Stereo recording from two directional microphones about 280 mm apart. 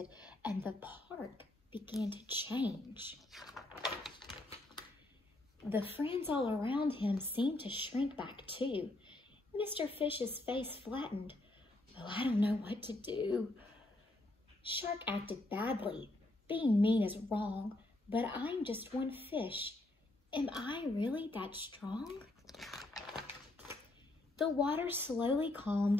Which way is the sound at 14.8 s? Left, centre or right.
Centre.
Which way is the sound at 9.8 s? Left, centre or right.
Centre.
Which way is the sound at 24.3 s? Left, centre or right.
Centre.